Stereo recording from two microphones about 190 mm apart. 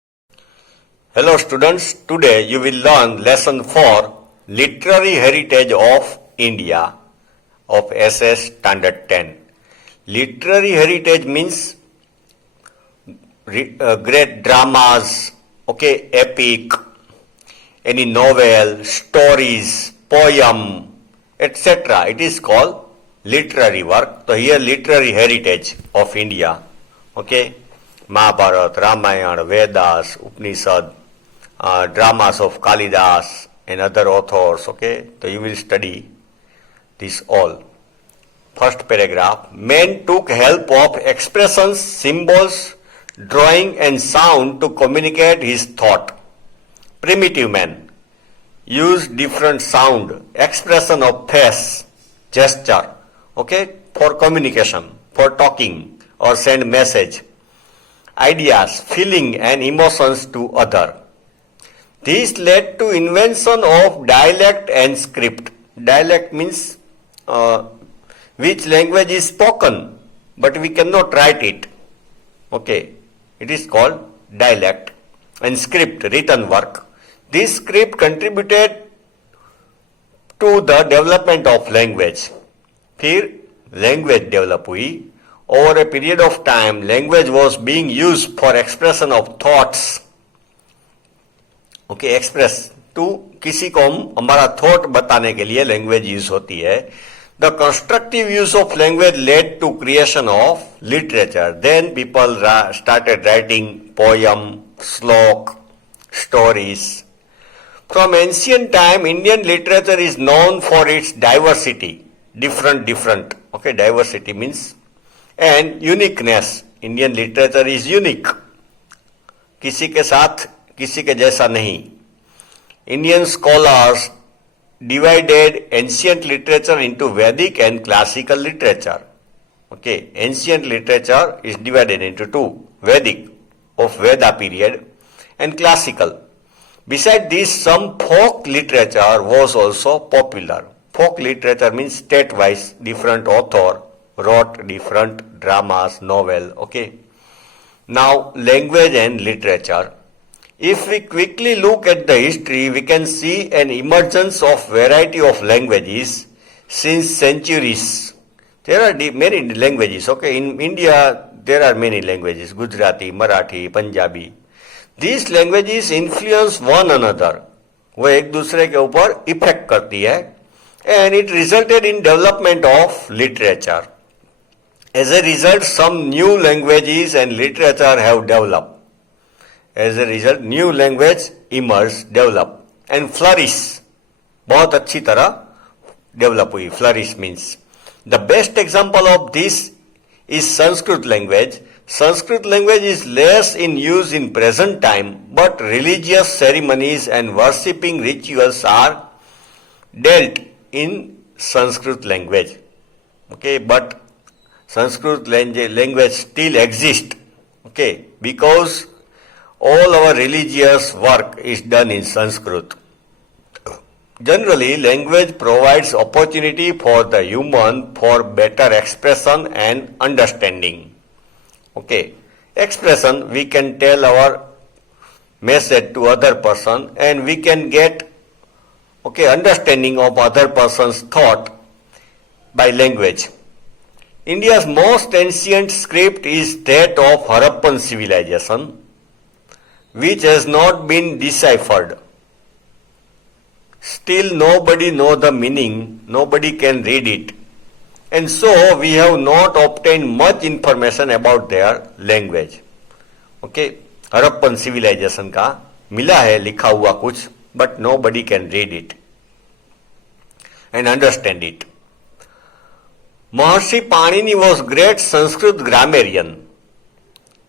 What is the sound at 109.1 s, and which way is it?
Speech, 50° left (ahead or behind).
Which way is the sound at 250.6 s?
60° left (ahead or behind).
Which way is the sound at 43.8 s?
55° left (ahead or behind).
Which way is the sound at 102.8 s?
50° left (ahead or behind).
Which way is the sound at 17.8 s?
50° left (ahead or behind).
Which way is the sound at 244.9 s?
55° left (ahead or behind).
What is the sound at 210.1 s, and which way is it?
A man's voice, 55° left (ahead or behind).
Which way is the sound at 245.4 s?
55° left (ahead or behind).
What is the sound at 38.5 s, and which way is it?
A man's voice, 50° left (ahead or behind).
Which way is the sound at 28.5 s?
55° left (ahead or behind).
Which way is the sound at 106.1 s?
60° left (ahead or behind).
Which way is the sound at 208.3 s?
55° left (ahead or behind).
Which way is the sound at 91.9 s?
55° left (ahead or behind).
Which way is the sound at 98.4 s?
55° left (ahead or behind).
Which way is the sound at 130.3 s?
55° left (ahead or behind).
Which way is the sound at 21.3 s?
50° left (ahead or behind).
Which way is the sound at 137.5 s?
55° left (ahead or behind).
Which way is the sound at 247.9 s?
60° left (ahead or behind).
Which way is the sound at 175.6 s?
55° left (ahead or behind).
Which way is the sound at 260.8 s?
50° left (ahead or behind).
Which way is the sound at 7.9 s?
55° left (ahead or behind).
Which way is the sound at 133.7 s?
55° left (ahead or behind).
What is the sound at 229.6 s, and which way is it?
Speech, 55° left (ahead or behind).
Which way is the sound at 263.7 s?
50° left (ahead or behind).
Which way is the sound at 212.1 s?
55° left (ahead or behind).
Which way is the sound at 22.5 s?
50° left (ahead or behind).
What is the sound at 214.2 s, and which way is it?
A man's voice, 55° left (ahead or behind).